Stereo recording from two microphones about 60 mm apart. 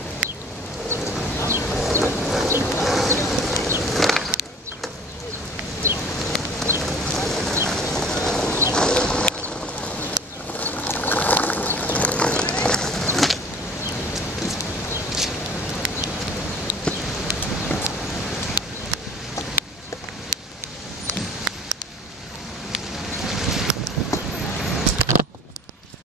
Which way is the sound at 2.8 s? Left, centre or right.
Centre.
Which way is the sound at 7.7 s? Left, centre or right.
Centre.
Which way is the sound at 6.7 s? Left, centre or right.
Right.